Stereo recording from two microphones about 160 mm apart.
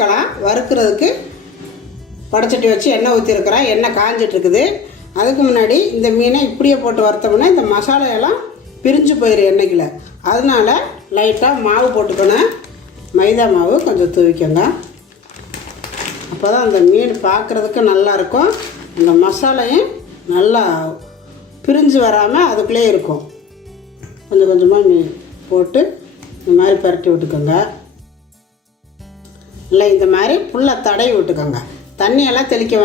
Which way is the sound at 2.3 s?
50° left (ahead or behind).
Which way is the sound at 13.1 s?
55° left (ahead or behind).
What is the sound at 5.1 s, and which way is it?
A woman's voice, 50° left (ahead or behind).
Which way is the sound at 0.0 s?
50° left (ahead or behind).